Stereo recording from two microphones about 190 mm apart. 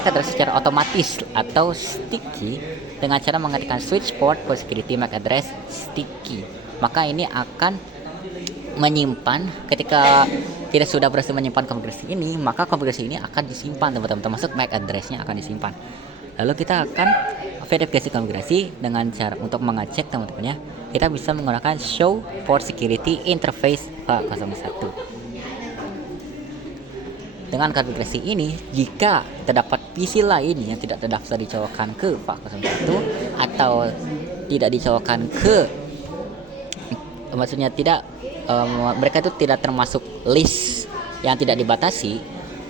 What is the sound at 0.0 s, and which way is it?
Speech, 20° right (ahead or behind).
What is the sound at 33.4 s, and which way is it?
A man's voice, 30° right (ahead or behind).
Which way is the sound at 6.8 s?
25° right (ahead or behind).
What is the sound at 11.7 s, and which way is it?
Speech, 10° right (ahead or behind).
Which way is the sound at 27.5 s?
25° right (ahead or behind).